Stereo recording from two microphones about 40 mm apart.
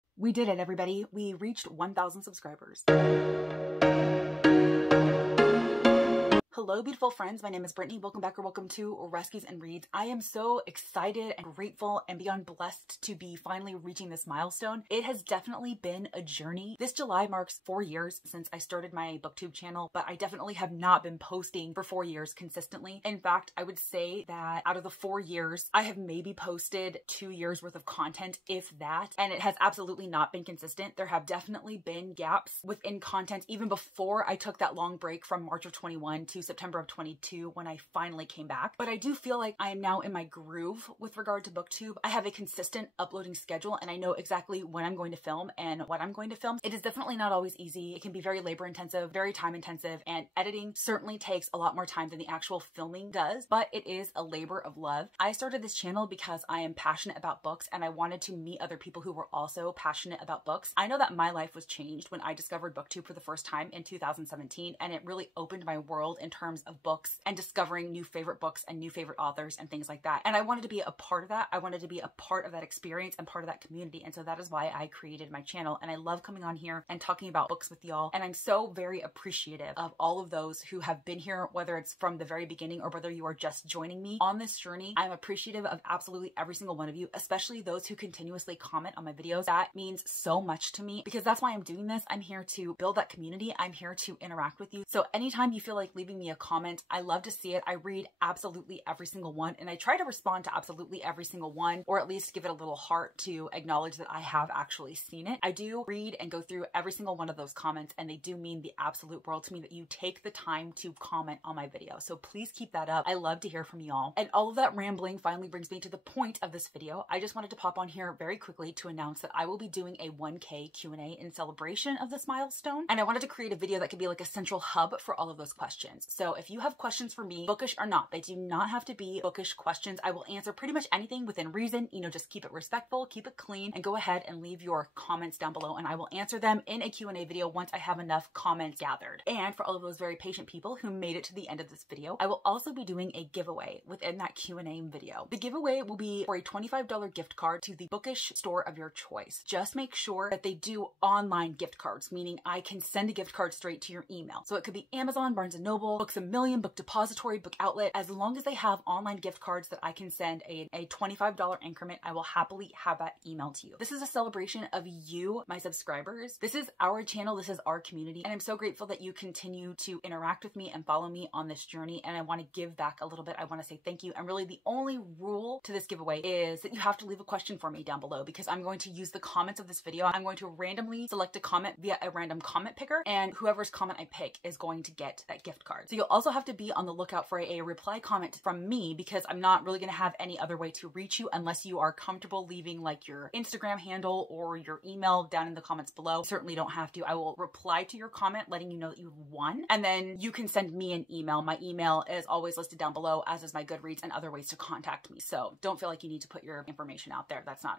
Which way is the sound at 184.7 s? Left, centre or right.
Right.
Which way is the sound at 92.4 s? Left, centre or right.
Right.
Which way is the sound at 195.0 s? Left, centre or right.
Centre.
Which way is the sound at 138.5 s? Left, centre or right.
Right.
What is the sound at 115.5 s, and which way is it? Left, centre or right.
Speech, right.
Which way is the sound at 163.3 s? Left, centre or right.
Centre.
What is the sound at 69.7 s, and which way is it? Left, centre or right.
Speech, right.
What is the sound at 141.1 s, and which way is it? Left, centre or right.
Speech, centre.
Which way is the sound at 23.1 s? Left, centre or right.
Right.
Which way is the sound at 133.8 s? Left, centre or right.
Right.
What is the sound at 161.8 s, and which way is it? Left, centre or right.
Speech, right.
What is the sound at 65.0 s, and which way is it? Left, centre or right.
Speech, right.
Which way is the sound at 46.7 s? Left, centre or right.
Right.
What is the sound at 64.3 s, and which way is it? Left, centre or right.
Speech, right.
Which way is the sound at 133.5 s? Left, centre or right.
Right.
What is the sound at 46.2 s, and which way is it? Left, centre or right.
Speech, right.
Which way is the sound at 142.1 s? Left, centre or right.
Right.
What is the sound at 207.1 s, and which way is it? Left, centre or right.
Speech, right.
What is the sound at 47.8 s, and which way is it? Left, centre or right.
Speech, right.